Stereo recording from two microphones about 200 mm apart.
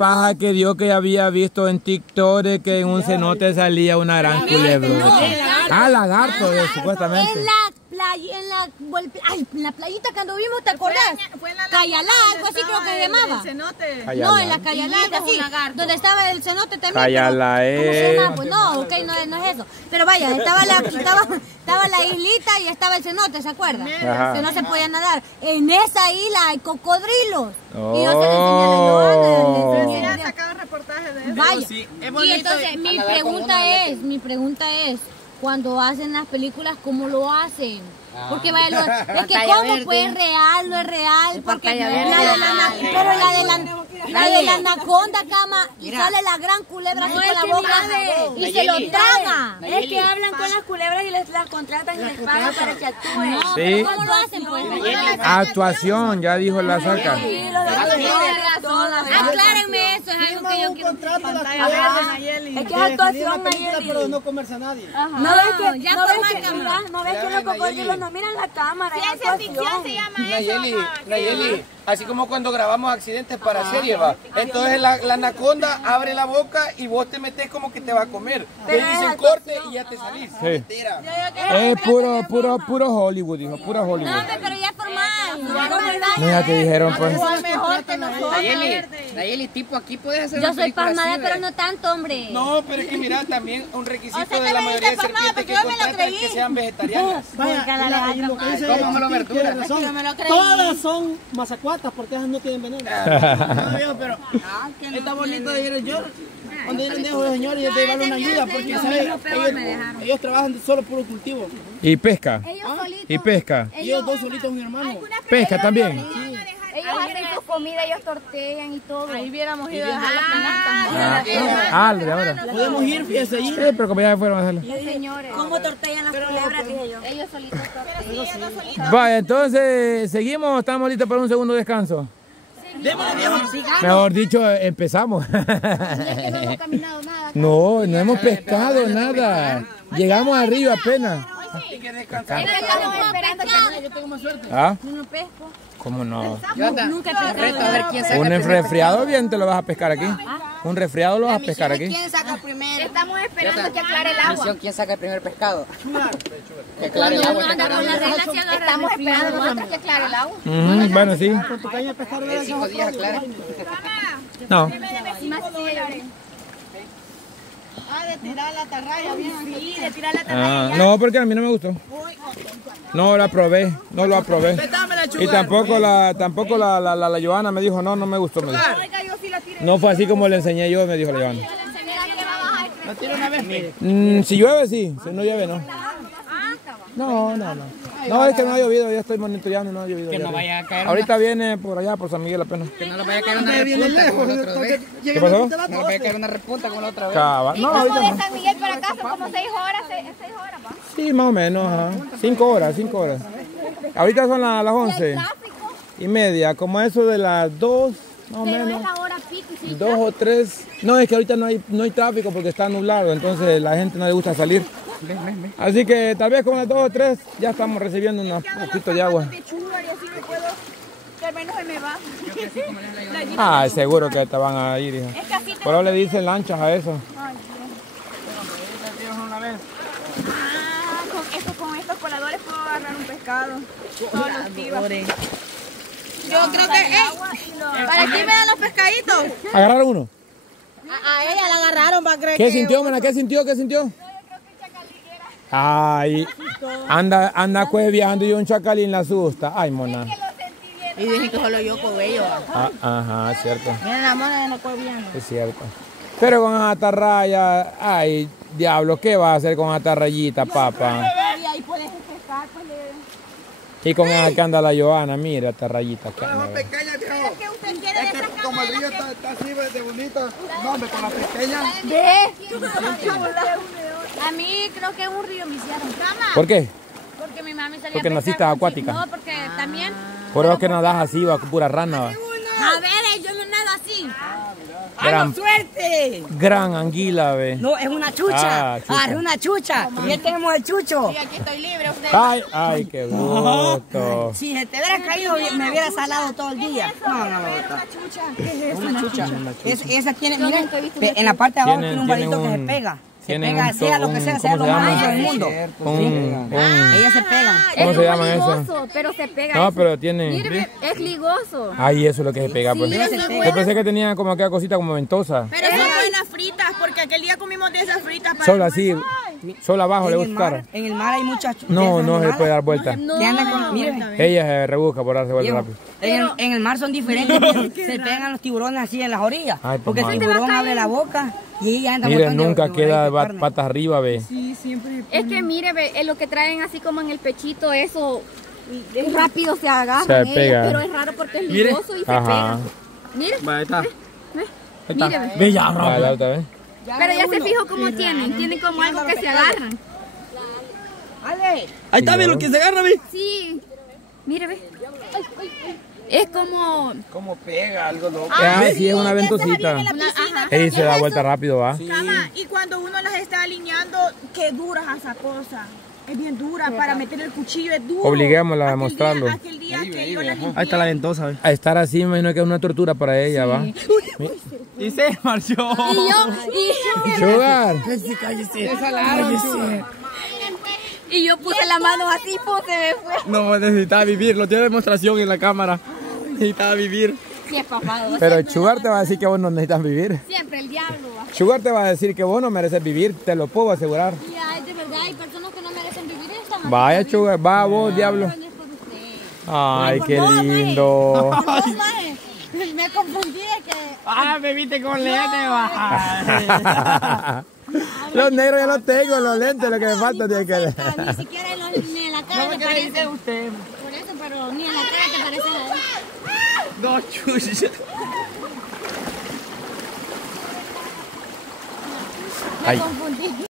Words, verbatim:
paja que dio que había visto en TikTok de que en un cenote salía una gran culebra. Ah, lagarto, eh, supuestamente. En la playa, en la, ay, en la playita cuando vimos, ¿te acordás? Fue en la Cayalá, algo así creo que se llamaba. El cenote. Cayalá. No, en la Cayalá, así, donde estaba el cenote también. Cayalá, eh. ¿Cómo se llama? Pues no, ok, no, no es eso. Pero vaya, estaba la, estaba, estaba la islita y estaba el cenote, ¿se acuerdan? Ajá. Que no se podía nadar. En esa isla hay cocodrilos. Oh. Y yo se le enseñé a Leona. Sacado reportajes de eso. Vaya. Sí, es bonito. Y entonces mi pregunta es, mi pregunta es, cuando hacen las películas, ¿cómo lo hacen? Ah. Porque vaya, lo, es que cómo pues es real, no es real, porque la de la, pero la de la la de la anaconda, cama, y sale la gran culebra así con la boca y se lo traga. Es que hablan con las culebras y les las contratan y les pagan para que actúen. No, sí. ¿Cómo lo hacen pues? Actuación, ya dijo la saca. Aclárenme eso, es algo que yo quiero. Es que es actuación, Nayeli. Pero no comerse a nadie. No ves que ya no ves que los cocodrilos no miran la cámara. Ciencia ficción se llama eso. Nayeli, Nayeli, así como cuando grabamos accidentes para serie, va. Entonces la, la anaconda abre la boca y vos te metes como que te va a comer. Te dicen corte y ya te salís. Sí. Es puro, puro, puro Hollywood, dijo, puro Hollywood. No, pero ya es formal. No, ya te dijeron, pues. Mejor que nosotros. Nayeli, Nayeli, tipo, aquí puedes hacer una película así. Yo soy pasmada, pero no tanto, hombre. No, pero es que mira, también un requisito de la mayoría de serpientes que contratan es que sean vegetarianas. Vaya, y lo que dice verduras. Todas son mazacuatas porque esas no tienen veneno. No, viejo, pero está bonito de ir yo. Cuando yo les dejo de señor y les llevar una ayuda porque ¿sabes? Ellos, ellos trabajan solo puro cultivo. ¿Y pesca? ¿Ah? ¿Y pesca? Ellos dos solitos, mi hermano. ¿Pesca también? Sí. Ellos hacen su comida, ellos tortean y todo. Ahí hubiéramos ido a dejar las canastas. Ah, de ahora. Podemos ir, fíjese ahí. Sí, pero como ya fueron a hacerlo. Señores. ¿Cómo tortean las culebras, dije yo? Ellos solitos tortean. Vaya, entonces, ¿seguimos o estamos listos para un segundo descanso? Mejor dicho, empezamos. No, no hemos caminado nada. No, no hemos pescado nada. Llegamos arriba apenas. Hay que descansar. Yo tengo más suerte. ¿Ah? No pesco. ¿Cómo no? Nunca he Un resfriado bien te lo vas a pescar aquí. Un resfriado lo vas a pescar aquí. ¿Quién saca primero? Estamos esperando que aclare el agua. ¿Quién saca el primer pescado? Que aclare el agua. Estamos esperando nosotros que aclare el agua. Bueno, sí. En cinco días aclare. No. Ah, de tirar la atarraya, bien. Sí, de tirar la atarraya. No, porque a mí no me gustó. No la probé, no lo aprobé. Y tampoco la tampoco la, la, la, la Joana me dijo, no, no me gustó. Me dijo. No fue así como le enseñé yo, me dijo la Joana. ¿La tira una vez? Mm, si llueve, sí. Si no llueve, no. No, no, no. No, es que no ha llovido, ya estoy monitoreando, no ha llovido. Que no vaya a caer. Ahorita viene por allá, por San Miguel apenas. Que no le vaya a caer una repunta como la otra vez. ¿Qué pasó? No le vaya a caer una repunta como la otra vez. Caba. No, ahorita no. De San Miguel para acá son como seis horas, seis horas, ¿va? Sí, más o menos, ajá. Cinco horas, cinco horas. Ahorita son las, las once y media, como eso de las dos, más o menos. Pero es la hora pico, sí. Dos o tres. No, es que ahorita no hay, no hay tráfico porque está nublado, entonces la gente no le gusta salir. Así que tal vez con las dos o tres ya estamos recibiendo unos poquitos de agua. Ah, seguro que te van a ir, hija. Por ahora le dicen lanchas a eso. Una vez. Ah, con, esto, con estos coladores puedo agarrar un pescado. Todos los días. Yo no, creo que... Eh, ¿para aquí me dan los pescaditos? ¿Agarraron uno? A, a ella la agarraron para creer. ¿Qué que sintió, mana? ¿Qué sintió? ¿Qué sintió? No, yo creo que chacaliguera. Ay, anda, anda cueviando y un chacalín la asusta. Ay, mona. Es que lo sentí bien. Y dije que solo yo con ellos. Ah, ajá, cierto. Miren, la mona ya no cueviando. Es cierto. Pero con esta raya, ay, diablo, ¿qué va a hacer con esta rayita, papá? Y ahí puedes pescar, pues le... Y con esa que anda la Joana, mira esta rayita que anda. Pequeña, viejo. Es que usted quiere es que como el río está, está así de bonito, no, hombre, con la pequeña. ¿Ve? A mí creo que es un río me hicieron. ¿Por qué? Porque mi mami salía porque a naciste acuática. No, porque ah. también... Por eso que nadas así, va, pura rana, va. A ver, yo no nado así. Gran, suerte! Gran anguila, ve. No, es una chucha. Ah, chucha. Ah, es una chucha. Y aquí tenemos el chucho. Sí, aquí estoy libre. Usted. Ay, ay, qué gusto. Si se te hubiera caído, me hubiera salado todo el día. No, no, no. Una chucha. ¿Qué es una chucha? Es, esa tiene, miren, en la parte de abajo tiene un palito que se pega. Se pega, sea lo que sea, sea lo más ancho del mundo. Ella se pega. ¿Cómo se llama eso? Pero se pega. No, pero tiene... Es ligoso. Ay, eso es lo que se pega. Pues. Yo pensé que tenía como aquella cosita como ventosa. Pero son buenas fritas, porque aquel día comimos de esas fritas. Solo así, solo abajo le gusta. En el mar hay muchas... No, no se puede dar vuelta. Ella se rebusca por darse vuelta rápido. En el, en el mar son diferentes. Se pegan los tiburones así en las orillas. Ay, porque el tiburón abre la boca y ella anda. Mire, nunca de, queda patas arriba, ve. Sí, siempre. Es que mire, ve, es lo que traen así como en el pechito, eso rápido se agarra. Se pega. Pero es raro porque es ligoso y se Ajá. pega. Mire. Va, ahí está. ¿Eh? ¿Eh? Mire, ve. Ve ya, rápido. Pero ya se fijó cómo tienen. Tienen como algo que se agarran. Ahí está, ve lo que se agarra, ve. Sí. Mire, ve. Ay, ay, ay. Es como... Como pega algo loco. Ah, sí, es una ventosita. Y se da vuelta rápido, ¿va? Sí. Y cuando uno las está alineando, qué dura esa cosa. Es bien dura, para meter el cuchillo es duro. Obliguémosla a mostrarlo. Día, aquel día que yo la limpié. Ahí está la ventosa, ¿ves? A estar así, me imagino que es una tortura para ella, sí. ¿va? Y se marchó. Y yo, y... Sugar. Cállese. Cállese. Y yo puse la mano así, pues se me fue. No, necesitaba vivir, lo tiene demostración en la cámara. Necesitaba vivir. Sí, es papado. Pero Sugar te va a decir que vos no necesitas vivir. Siempre el diablo va. Sugar te va a decir que vos no mereces vivir, te lo puedo asegurar. Ya, es de verdad, hay personas que no merecen vivir en esta manera. Vaya Sugar, va vos, diablo. Ay, qué lindo. Me confundí que... Ah, me viste con lentes, va. Los negros ya los tengo, los lentes, lo que me falta tiene que ver. Ni siquiera en, los, ni en la cara te parece usted. Por eso, pero ni en la cara te parece a él. No, chucha. Me confundí.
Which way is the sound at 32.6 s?
35° right (ahead or behind).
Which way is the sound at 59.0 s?
45° right (ahead or behind).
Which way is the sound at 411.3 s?
35° left (ahead or behind).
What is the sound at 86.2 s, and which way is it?
Speech, 15° left (ahead or behind).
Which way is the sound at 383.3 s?
45° right (ahead or behind).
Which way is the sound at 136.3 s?
30° left (ahead or behind).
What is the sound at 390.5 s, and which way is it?
A woman's voice, 40° left (ahead or behind).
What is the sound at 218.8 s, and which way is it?
Speech, 15° left (ahead or behind).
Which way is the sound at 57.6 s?
45° left (ahead or behind).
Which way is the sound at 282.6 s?
70° left (ahead or behind).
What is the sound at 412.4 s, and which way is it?
Speech, 20° right (ahead or behind).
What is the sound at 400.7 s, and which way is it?
Speech, 5° left (ahead or behind).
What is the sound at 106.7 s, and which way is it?
Speech, 25° left (ahead or behind).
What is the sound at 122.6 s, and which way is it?
Speech, 35° left (ahead or behind).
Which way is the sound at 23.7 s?
20° right (ahead or behind).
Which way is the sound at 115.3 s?
40° left (ahead or behind).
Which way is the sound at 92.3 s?
35° left (ahead or behind).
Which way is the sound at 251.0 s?
50° right (ahead or behind).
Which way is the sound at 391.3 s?
20° left (ahead or behind).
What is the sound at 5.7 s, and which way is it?
A woman's voice, 65° left (ahead or behind).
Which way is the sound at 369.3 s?
60° left (ahead or behind).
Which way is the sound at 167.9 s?
40° left (ahead or behind).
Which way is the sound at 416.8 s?
50° right (ahead or behind).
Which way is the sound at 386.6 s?
45° right (ahead or behind).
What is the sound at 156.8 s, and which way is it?
Speech, 20° left (ahead or behind).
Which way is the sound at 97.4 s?
50° left (ahead or behind).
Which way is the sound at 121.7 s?
15° left (ahead or behind).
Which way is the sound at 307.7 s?
10° left (ahead or behind).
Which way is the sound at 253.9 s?
15° right (ahead or behind).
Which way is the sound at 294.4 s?
10° right (ahead or behind).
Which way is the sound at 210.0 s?
30° left (ahead or behind).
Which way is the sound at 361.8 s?
65° left (ahead or behind).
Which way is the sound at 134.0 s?
40° left (ahead or behind).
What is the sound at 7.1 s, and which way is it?
A woman's voice, 25° right (ahead or behind).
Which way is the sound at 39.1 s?
20° right (ahead or behind).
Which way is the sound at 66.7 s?
15° left (ahead or behind).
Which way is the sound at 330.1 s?
10° right (ahead or behind).